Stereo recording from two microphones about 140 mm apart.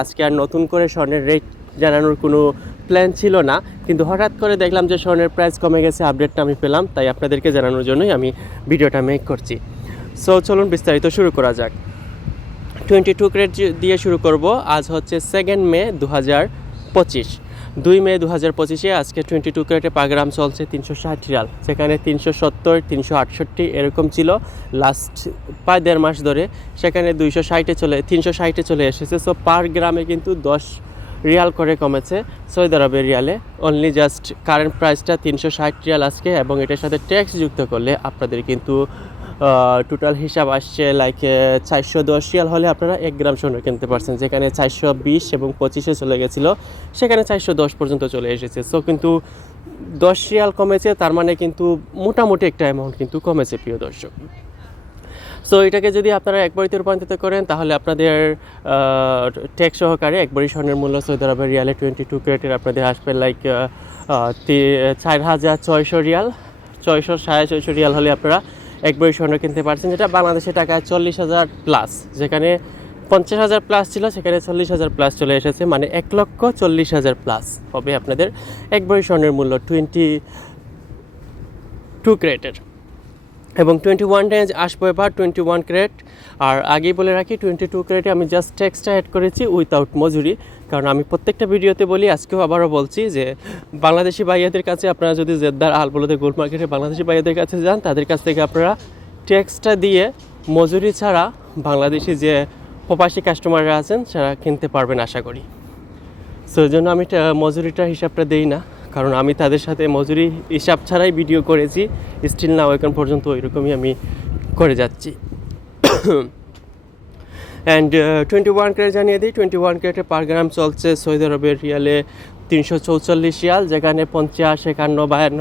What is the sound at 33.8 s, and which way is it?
Speech, 5° right (ahead or behind).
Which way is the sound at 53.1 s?
10° right (ahead or behind).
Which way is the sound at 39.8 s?
20° right (ahead or behind).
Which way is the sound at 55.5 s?
10° right (ahead or behind).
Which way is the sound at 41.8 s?
20° right (ahead or behind).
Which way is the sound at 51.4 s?
30° right (ahead or behind).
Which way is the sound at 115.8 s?
5° left (ahead or behind).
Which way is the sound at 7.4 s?
10° left (ahead or behind).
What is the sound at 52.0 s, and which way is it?
Speech, 5° right (ahead or behind).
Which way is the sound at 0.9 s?
25° right (ahead or behind).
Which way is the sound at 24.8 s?
30° right (ahead or behind).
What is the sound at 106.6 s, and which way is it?
Speech, 5° right (ahead or behind).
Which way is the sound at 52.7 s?
20° right (ahead or behind).